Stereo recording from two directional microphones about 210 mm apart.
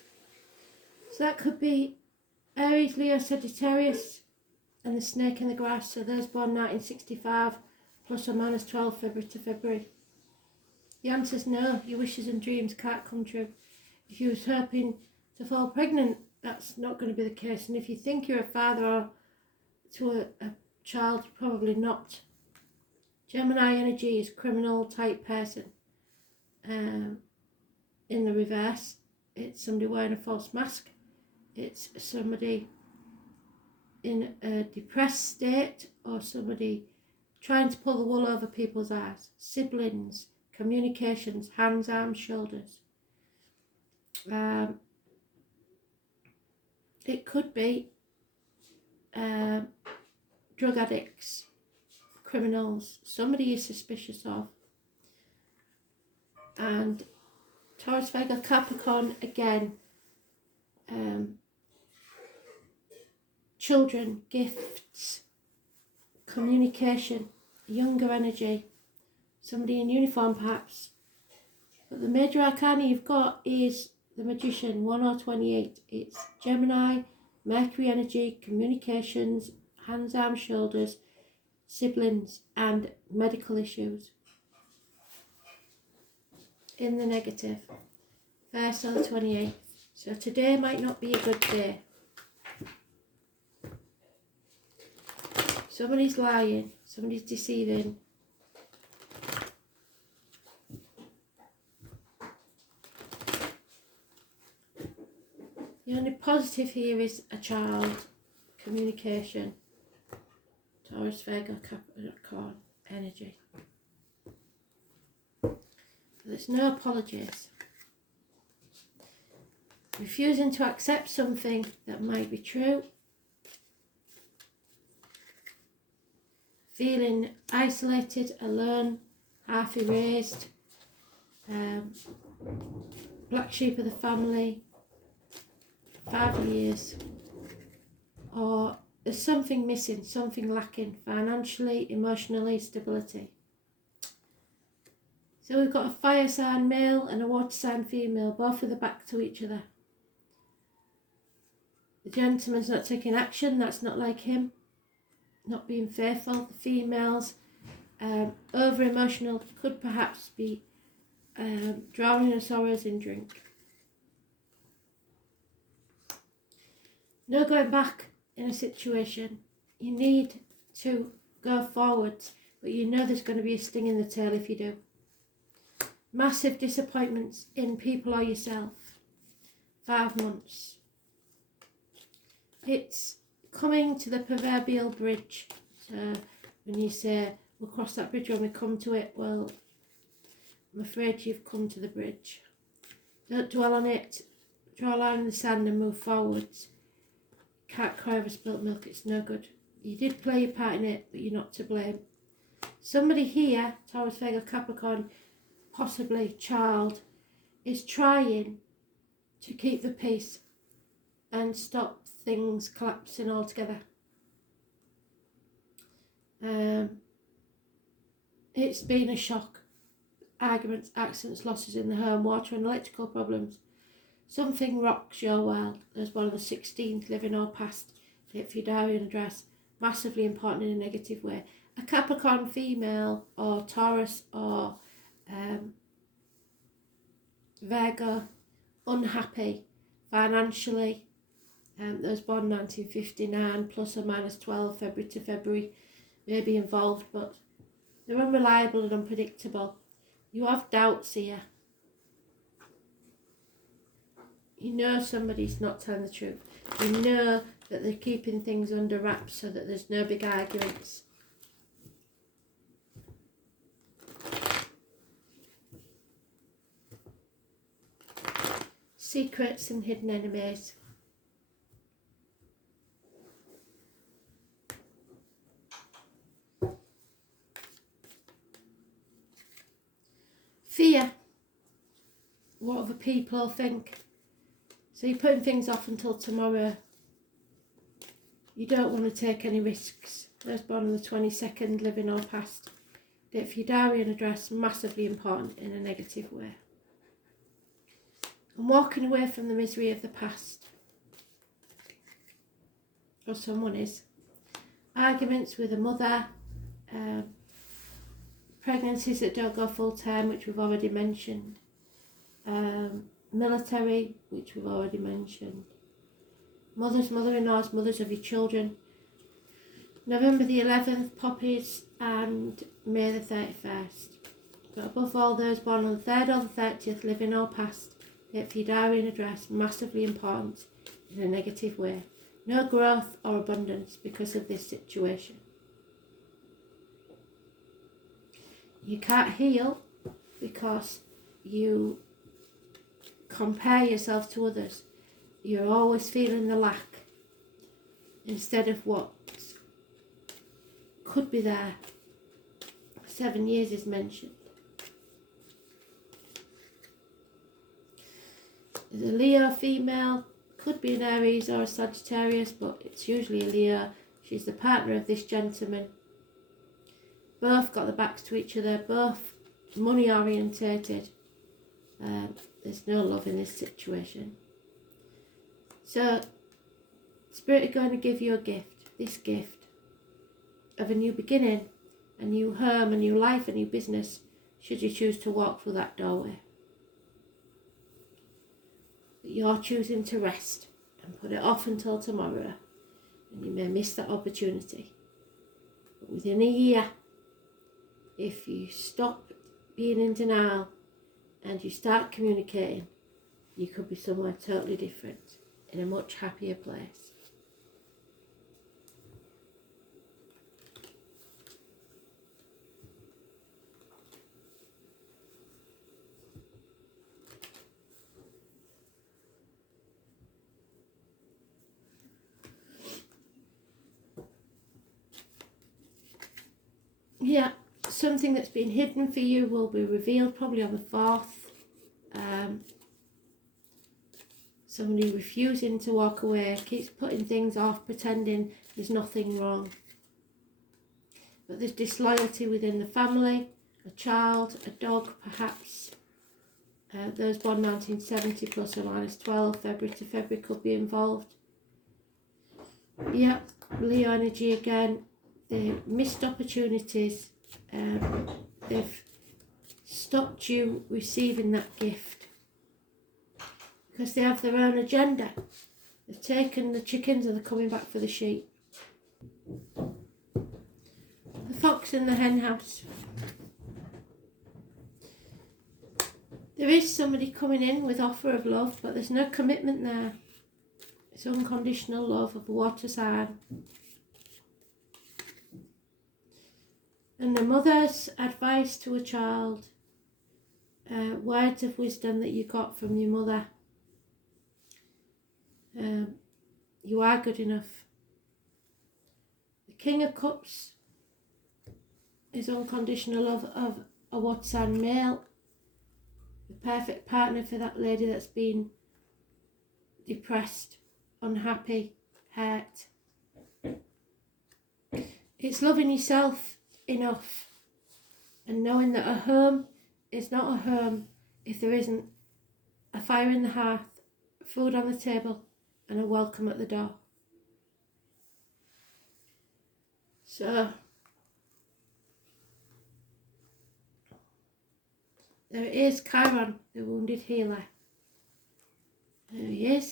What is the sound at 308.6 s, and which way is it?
Speech, 35° right (ahead or behind).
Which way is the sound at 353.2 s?
35° right (ahead or behind).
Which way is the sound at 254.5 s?
40° right (ahead or behind).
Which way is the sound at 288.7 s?
40° right (ahead or behind).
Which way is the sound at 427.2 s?
40° right (ahead or behind).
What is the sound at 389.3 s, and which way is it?
Speech, 35° right (ahead or behind).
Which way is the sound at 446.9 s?
35° right (ahead or behind).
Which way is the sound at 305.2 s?
35° right (ahead or behind).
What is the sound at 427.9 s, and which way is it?
A woman's voice, 40° right (ahead or behind).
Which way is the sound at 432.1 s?
35° right (ahead or behind).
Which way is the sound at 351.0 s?
35° right (ahead or behind).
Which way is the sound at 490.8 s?
35° right (ahead or behind).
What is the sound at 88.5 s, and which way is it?
Speech, 40° right (ahead or behind).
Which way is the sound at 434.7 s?
35° right (ahead or behind).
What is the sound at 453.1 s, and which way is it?
Speech, 40° right (ahead or behind).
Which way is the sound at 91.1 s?
25° right (ahead or behind).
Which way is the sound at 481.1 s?
35° right (ahead or behind).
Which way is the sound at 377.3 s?
35° right (ahead or behind).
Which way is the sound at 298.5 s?
40° right (ahead or behind).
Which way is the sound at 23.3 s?
40° right (ahead or behind).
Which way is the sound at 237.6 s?
40° right (ahead or behind).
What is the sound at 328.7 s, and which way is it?
Speech, 35° right (ahead or behind).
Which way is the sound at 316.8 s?
35° right (ahead or behind).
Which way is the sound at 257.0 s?
40° right (ahead or behind).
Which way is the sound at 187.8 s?
40° right (ahead or behind).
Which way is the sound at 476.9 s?
35° right (ahead or behind).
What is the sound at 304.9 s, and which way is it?
Speech, 40° right (ahead or behind).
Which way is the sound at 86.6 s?
35° right (ahead or behind).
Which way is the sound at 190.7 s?
40° right (ahead or behind).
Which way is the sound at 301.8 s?
20° right (ahead or behind).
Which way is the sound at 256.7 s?
25° right (ahead or behind).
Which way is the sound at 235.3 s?
40° right (ahead or behind).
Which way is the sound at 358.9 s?
40° right (ahead or behind).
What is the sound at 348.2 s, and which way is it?
Speech, 35° right (ahead or behind).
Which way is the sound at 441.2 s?
40° right (ahead or behind).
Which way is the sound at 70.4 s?
35° right (ahead or behind).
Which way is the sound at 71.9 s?
35° right (ahead or behind).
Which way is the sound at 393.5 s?
35° right (ahead or behind).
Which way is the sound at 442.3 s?
40° right (ahead or behind).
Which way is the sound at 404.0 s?
35° right (ahead or behind).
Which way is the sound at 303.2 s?
40° right (ahead or behind).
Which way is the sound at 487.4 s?
35° right (ahead or behind).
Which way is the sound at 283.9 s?
20° right (ahead or behind).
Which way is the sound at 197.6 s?
40° right (ahead or behind).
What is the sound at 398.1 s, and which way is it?
Speech, 35° right (ahead or behind).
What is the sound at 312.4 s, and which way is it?
Speech, 40° right (ahead or behind).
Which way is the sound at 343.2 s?
40° right (ahead or behind).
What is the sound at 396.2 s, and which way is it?
Speech, 35° right (ahead or behind).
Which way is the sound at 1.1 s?
35° right (ahead or behind).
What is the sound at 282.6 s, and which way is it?
Speech, 40° right (ahead or behind).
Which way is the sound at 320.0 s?
35° right (ahead or behind).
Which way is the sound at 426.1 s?
20° right (ahead or behind).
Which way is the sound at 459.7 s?
35° right (ahead or behind).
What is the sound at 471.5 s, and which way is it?
A woman's voice, 40° right (ahead or behind).